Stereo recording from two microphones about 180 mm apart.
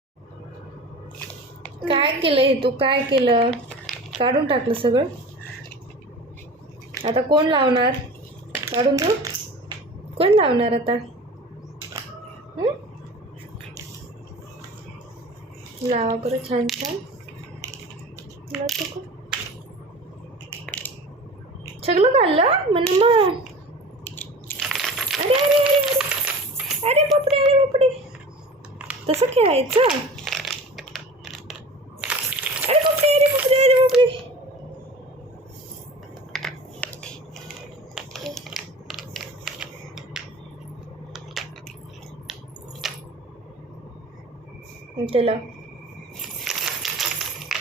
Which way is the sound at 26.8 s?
35° right (ahead or behind).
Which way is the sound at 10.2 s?
30° right (ahead or behind).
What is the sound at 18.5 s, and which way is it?
Coin, centre (ahead or behind).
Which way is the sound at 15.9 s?
40° right (ahead or behind).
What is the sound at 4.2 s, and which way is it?
Speech, 30° right (ahead or behind).